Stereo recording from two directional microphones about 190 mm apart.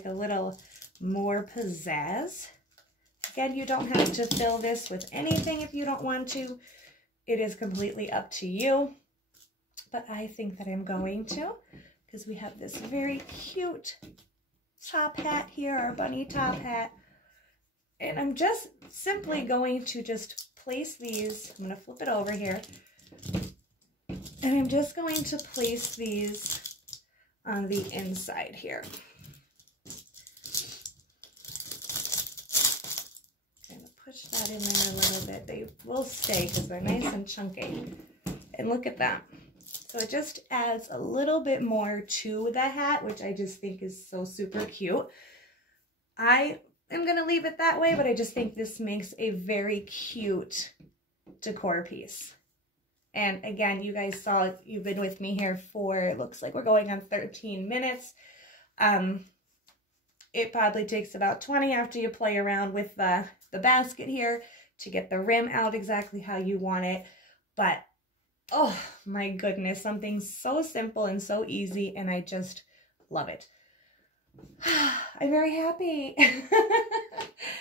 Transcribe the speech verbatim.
a little more pizzazz. Again, you don't have to fill this with anything if you don't want to. It is completely up to you. But I think that I'm going to, because we have this very cute top hat here, our bunny top hat. And I'm just simply going to just place these. I'm going to flip it over here. And I'm just going to place these on the inside here. Kind of push that in there a little bit. They will stay because they're nice and chunky. And look at that. So it just adds a little bit more to the hat, which I just think is so super cute. I am going to leave it that way, but I just think this makes a very cute decor piece. And again, you guys saw, you've been with me here for, it looks like we're going on thirteen minutes. Um, it probably takes about twenty after you play around with the, the basket here to get the rim out exactly how you want it. But, oh my goodness, something so simple and so easy, and I just love it. I'm very happy.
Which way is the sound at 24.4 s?
40° left (ahead or behind).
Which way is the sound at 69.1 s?
45° left (ahead or behind).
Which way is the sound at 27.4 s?
50° left (ahead or behind).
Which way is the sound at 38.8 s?
50° left (ahead or behind).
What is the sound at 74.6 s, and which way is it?
Speech, 40° left (ahead or behind).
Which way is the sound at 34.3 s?
20° left (ahead or behind).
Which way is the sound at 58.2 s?
45° left (ahead or behind).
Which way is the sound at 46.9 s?
55° left (ahead or behind).